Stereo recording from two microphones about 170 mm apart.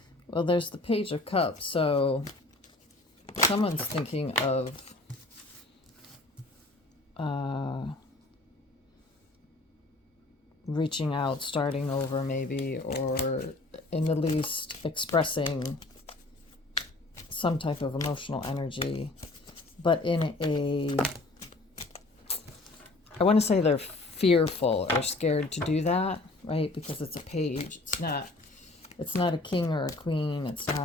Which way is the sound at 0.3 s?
30° left (ahead or behind).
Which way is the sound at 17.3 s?
30° left (ahead or behind).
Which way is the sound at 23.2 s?
35° left (ahead or behind).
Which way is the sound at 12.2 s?
50° left (ahead or behind).